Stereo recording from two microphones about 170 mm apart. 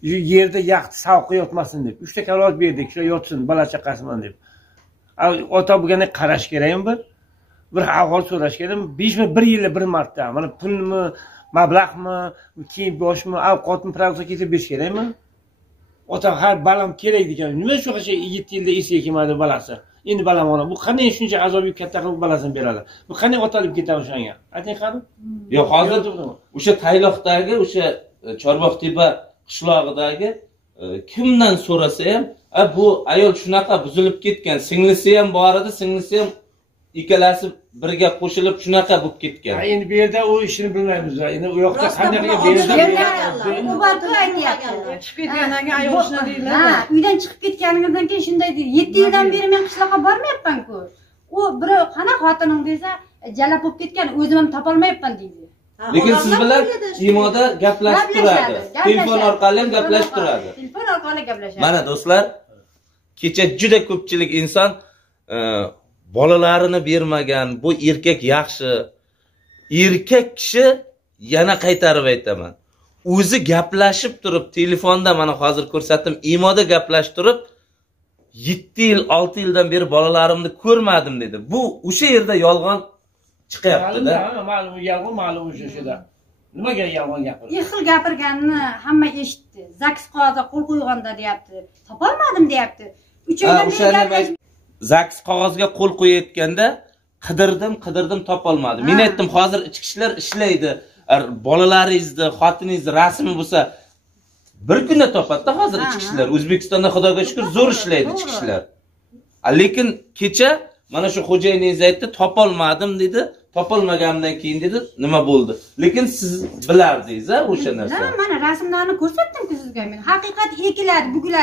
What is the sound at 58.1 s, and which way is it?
Speech, 20° left (ahead or behind).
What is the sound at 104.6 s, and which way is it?
A woman's voice, centre (ahead or behind).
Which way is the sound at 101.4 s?
Centre (ahead or behind).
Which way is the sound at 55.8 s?
55° right (ahead or behind).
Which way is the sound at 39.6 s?
50° right (ahead or behind).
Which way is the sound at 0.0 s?
15° right (ahead or behind).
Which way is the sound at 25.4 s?
40° left (ahead or behind).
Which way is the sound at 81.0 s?
10° left (ahead or behind).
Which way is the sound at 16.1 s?
25° right (ahead or behind).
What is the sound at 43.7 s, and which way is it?
Speech, 20° left (ahead or behind).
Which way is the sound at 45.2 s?
10° left (ahead or behind).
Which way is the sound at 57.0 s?
30° left (ahead or behind).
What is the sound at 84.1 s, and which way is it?
A man's voice, 40° right (ahead or behind).